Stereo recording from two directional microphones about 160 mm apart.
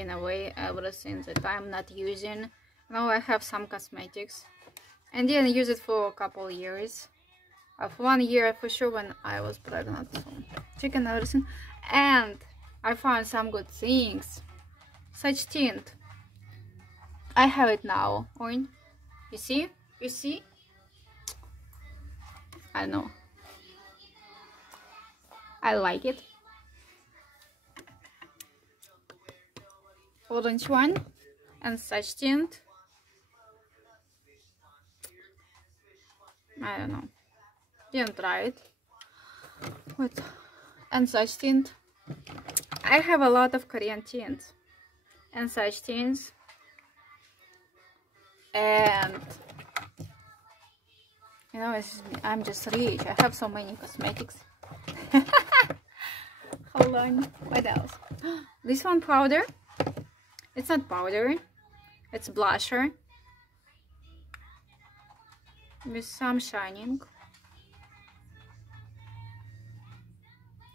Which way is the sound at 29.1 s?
5° right (ahead or behind).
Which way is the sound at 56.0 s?
35° right (ahead or behind).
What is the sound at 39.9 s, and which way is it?
Speech, 20° right (ahead or behind).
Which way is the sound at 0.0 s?
5° left (ahead or behind).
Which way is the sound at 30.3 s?
35° right (ahead or behind).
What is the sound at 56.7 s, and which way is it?
Speech, 50° right (ahead or behind).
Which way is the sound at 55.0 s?
20° right (ahead or behind).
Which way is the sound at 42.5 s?
5° right (ahead or behind).